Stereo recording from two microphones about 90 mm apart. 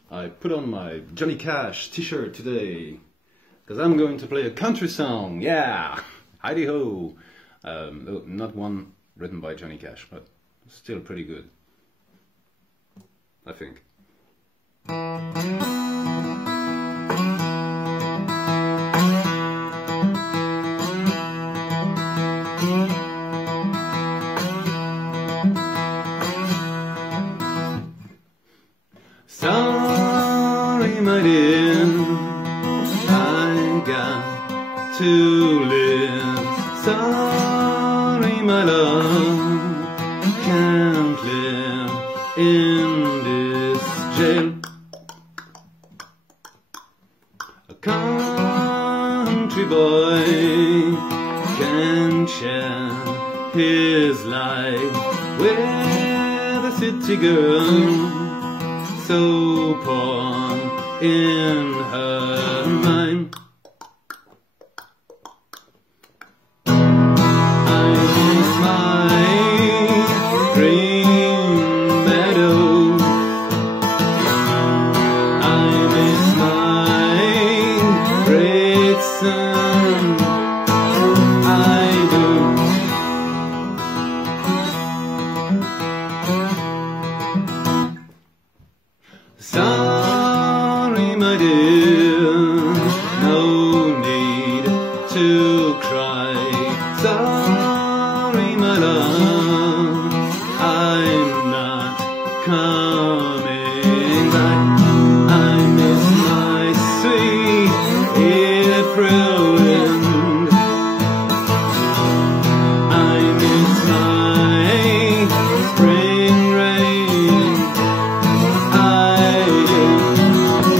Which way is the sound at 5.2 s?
20° left (ahead or behind).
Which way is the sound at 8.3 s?
15° left (ahead or behind).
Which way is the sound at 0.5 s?
15° left (ahead or behind).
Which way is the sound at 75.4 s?
5° left (ahead or behind).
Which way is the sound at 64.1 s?
10° left (ahead or behind).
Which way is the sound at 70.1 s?
35° left (ahead or behind).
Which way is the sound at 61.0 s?
10° left (ahead or behind).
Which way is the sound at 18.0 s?
20° left (ahead or behind).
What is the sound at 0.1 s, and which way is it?
Speech, 5° left (ahead or behind).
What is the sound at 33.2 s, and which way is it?
Music, centre (ahead or behind).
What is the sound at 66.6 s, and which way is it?
Music, 30° left (ahead or behind).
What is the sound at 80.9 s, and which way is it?
Music, 30° left (ahead or behind).